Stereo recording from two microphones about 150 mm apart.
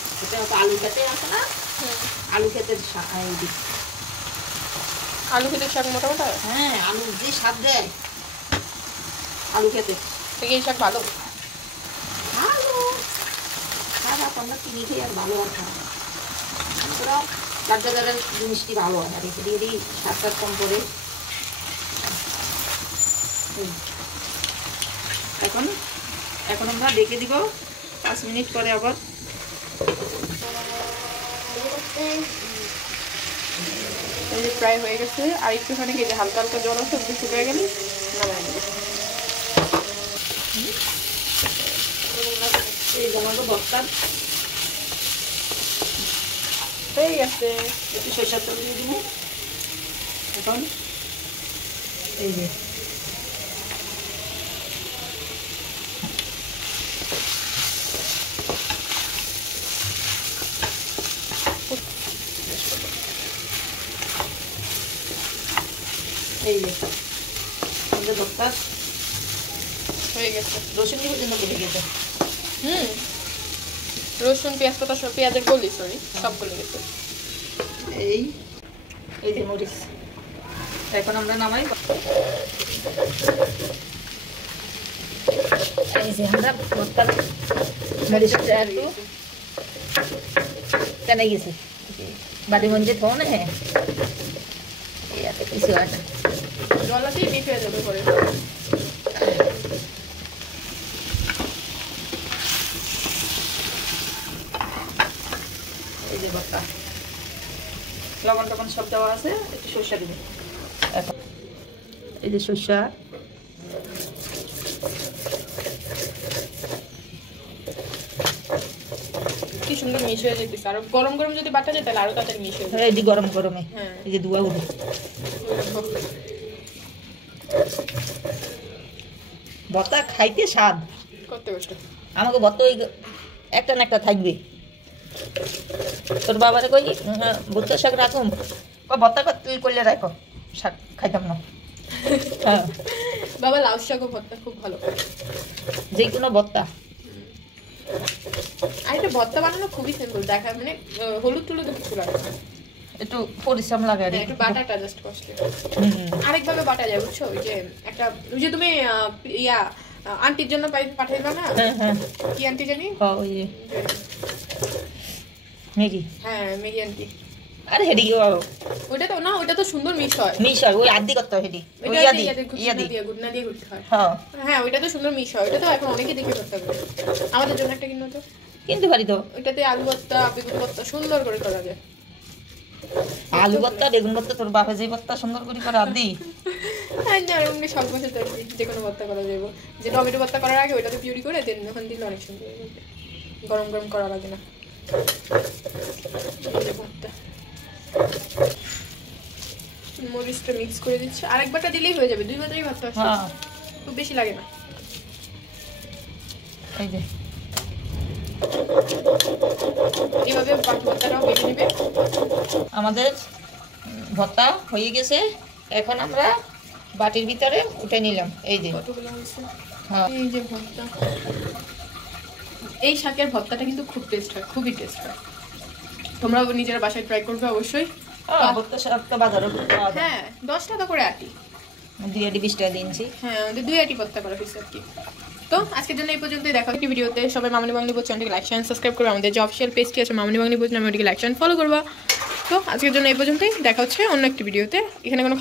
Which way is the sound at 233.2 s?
5° left (ahead or behind).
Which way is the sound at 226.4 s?
5° left (ahead or behind).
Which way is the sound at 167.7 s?
55° right (ahead or behind).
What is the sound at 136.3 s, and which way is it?
Speech, 40° right (ahead or behind).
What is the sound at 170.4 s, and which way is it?
A woman's voice, 60° right (ahead or behind).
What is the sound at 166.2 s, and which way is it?
A woman's voice, 25° left (ahead or behind).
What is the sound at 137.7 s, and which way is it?
Speech, 45° right (ahead or behind).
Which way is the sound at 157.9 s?
20° left (ahead or behind).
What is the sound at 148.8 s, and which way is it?
A woman's voice, 25° left (ahead or behind).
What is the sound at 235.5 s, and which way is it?
Speech, 5° left (ahead or behind).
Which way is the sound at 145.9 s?
55° right (ahead or behind).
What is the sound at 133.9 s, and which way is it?
Speech, 35° right (ahead or behind).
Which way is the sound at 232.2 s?
60° right (ahead or behind).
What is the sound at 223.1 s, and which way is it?
Speech, 10° left (ahead or behind).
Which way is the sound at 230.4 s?
Centre (ahead or behind).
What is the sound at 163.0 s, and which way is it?
Speech, 60° right (ahead or behind).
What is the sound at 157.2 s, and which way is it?
A woman's voice, 30° left (ahead or behind).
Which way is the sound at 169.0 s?
20° left (ahead or behind).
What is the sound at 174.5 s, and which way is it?
A woman's voice, 20° left (ahead or behind).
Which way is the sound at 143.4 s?
30° left (ahead or behind).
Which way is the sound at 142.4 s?
40° right (ahead or behind).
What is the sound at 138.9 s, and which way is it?
Speech, 20° right (ahead or behind).